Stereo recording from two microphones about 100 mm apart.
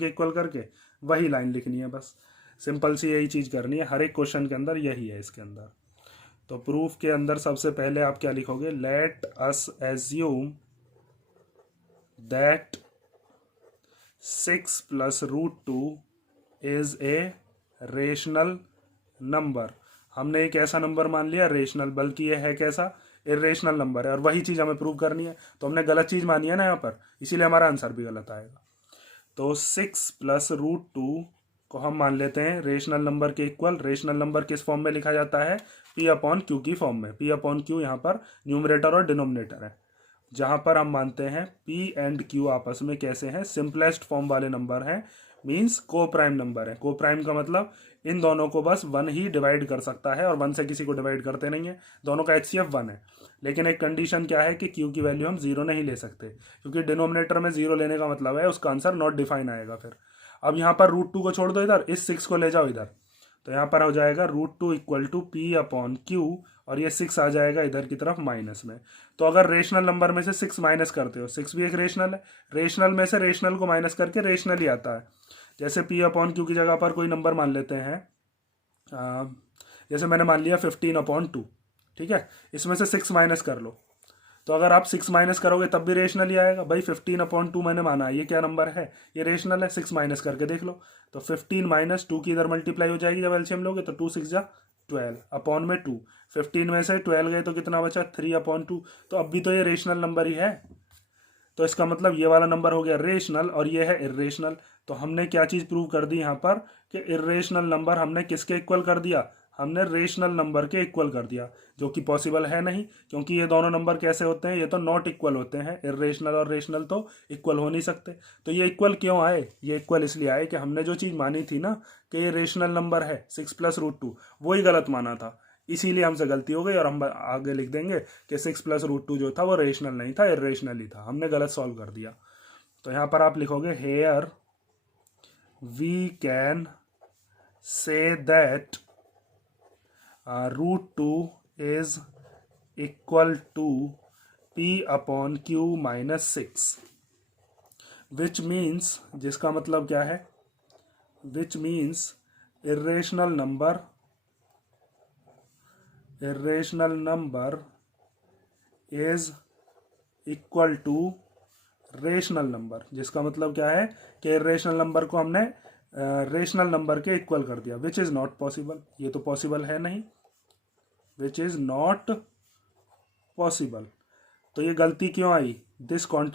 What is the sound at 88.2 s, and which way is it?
Speech, 55° left (ahead or behind).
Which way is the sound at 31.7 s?
65° left (ahead or behind).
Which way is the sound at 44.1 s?
60° left (ahead or behind).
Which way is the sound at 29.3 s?
80° left.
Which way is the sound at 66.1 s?
65° left (ahead or behind).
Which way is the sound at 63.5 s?
65° left (ahead or behind).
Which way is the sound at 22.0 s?
60° left (ahead or behind).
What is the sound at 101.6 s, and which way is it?
A man's voice, 60° left (ahead or behind).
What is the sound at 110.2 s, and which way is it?
A man's voice, 60° left (ahead or behind).